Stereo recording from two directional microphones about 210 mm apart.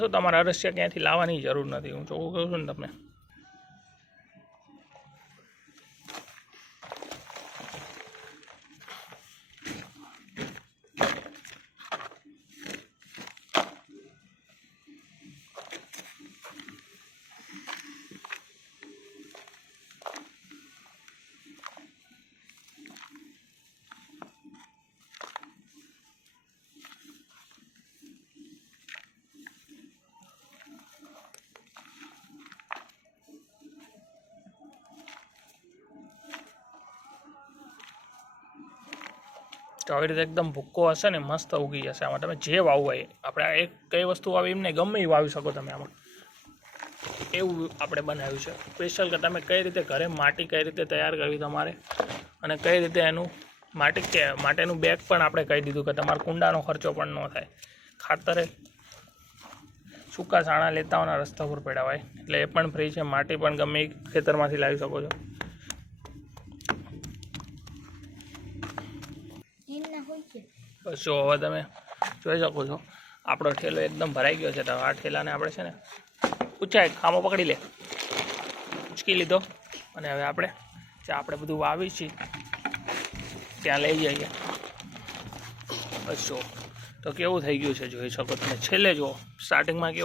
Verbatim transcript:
તો તમારે અરસિયા ક્યાંથી લાવવાની જરૂર નથી, હું ચોખ્ખું કહું છું ને તમને. તો આવી રીતે એકદમ ભૂક્કો હશે ને મસ્ત ઉગી જશે. આમાં તમે જે વાવવું હોય, આપણે એક કઈ વસ્તુ વાવી એમને ગમે એ વાવી શકો તમે. આમાં એવું આપણે બનાવ્યું છે સ્પેશિયલ કે તમે કઈ રીતે ઘરે માટી કઈ રીતે તૈયાર કરવી તમારે, અને કઈ રીતે એનું માટી કે માટેનું બેગ પણ આપણે કહી દીધું કે તમારે કુંડાનો ખર્ચો પણ ન થાય. ખાતરે સૂકા છાણા લેતા હોના રસ્તા પર પડ્યા હોય એટલે એ પણ ફ્રી છે. માટી પણ ગમે એ ખેતરમાંથી લાવી શકો છો. બસ જો હવે તમે જોઈ શકો છો આપણો ઠેલો એકદમ ભરાઈ ગયો છે. તો આ ઠેલાને આપણે છે ને ઊંચાઈ ખામો પકડી લે, ઉચકી લીધો, અને હવે આપણે જે આપણે બધું વાવી છીએ ત્યાં લઈ જઈએ. બસ જો તો કેવું થઈ ગયું છે જોઈ શકો તમે. છેલ્લે જુઓ સ્ટાર્ટિંગમાં કેવું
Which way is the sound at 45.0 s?
15° right (ahead or behind).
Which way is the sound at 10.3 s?
55° right (ahead or behind).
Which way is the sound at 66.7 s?
5° right (ahead or behind).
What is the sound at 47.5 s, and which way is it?
Speech, 10° left (ahead or behind).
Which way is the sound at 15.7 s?
55° right (ahead or behind).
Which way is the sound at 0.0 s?
Centre (ahead or behind).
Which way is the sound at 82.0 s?
50° right (ahead or behind).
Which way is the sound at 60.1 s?
5° right (ahead or behind).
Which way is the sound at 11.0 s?
40° right (ahead or behind).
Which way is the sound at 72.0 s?
15° right (ahead or behind).